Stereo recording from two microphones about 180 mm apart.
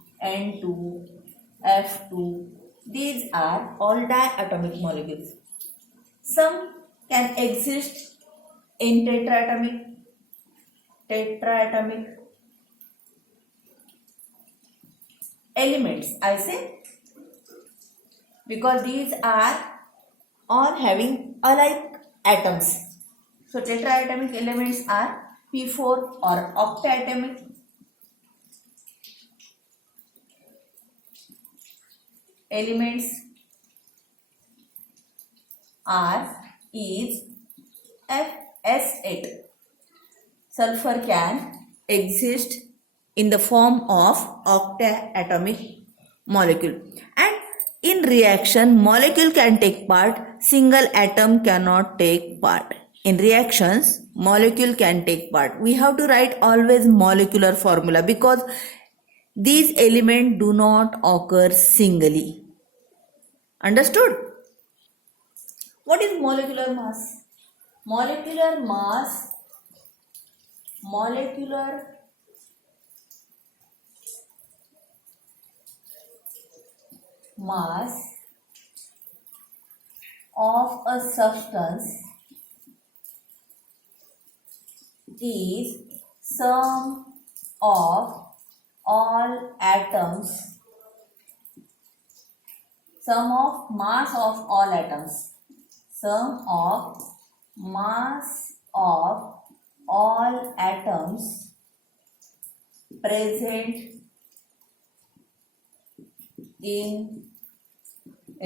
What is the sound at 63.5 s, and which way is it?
A woman's voice, 65° right (ahead or behind).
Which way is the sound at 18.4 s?
25° right (ahead or behind).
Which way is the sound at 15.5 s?
25° right (ahead or behind).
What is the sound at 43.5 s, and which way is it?
A woman's voice, 50° right (ahead or behind).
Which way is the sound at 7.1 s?
20° right (ahead or behind).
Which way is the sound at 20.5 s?
40° right (ahead or behind).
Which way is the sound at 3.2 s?
35° right (ahead or behind).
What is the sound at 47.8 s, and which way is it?
A woman's voice, 60° right (ahead or behind).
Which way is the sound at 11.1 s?
20° right (ahead or behind).